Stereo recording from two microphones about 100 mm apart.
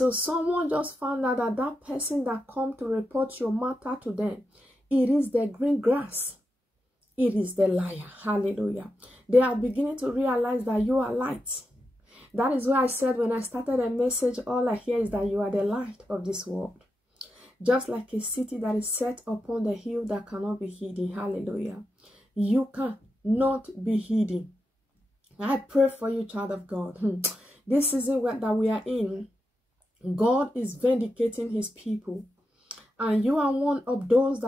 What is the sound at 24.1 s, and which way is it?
Speech, 5° right (ahead or behind).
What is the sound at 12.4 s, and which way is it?
A woman's voice, 20° right (ahead or behind).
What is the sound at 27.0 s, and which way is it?
Speech, 25° right (ahead or behind).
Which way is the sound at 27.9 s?
15° right (ahead or behind).